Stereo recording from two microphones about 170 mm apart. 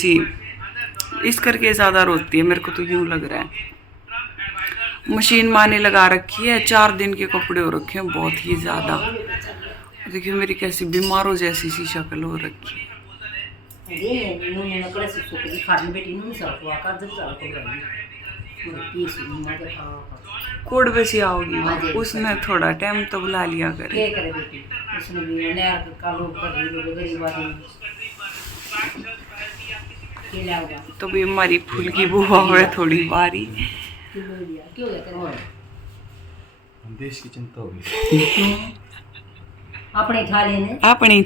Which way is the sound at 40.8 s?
35° left (ahead or behind).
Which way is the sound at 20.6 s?
20° left (ahead or behind).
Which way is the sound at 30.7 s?
5° left (ahead or behind).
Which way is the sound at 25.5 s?
70° left (ahead or behind).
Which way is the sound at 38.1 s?
35° left (ahead or behind).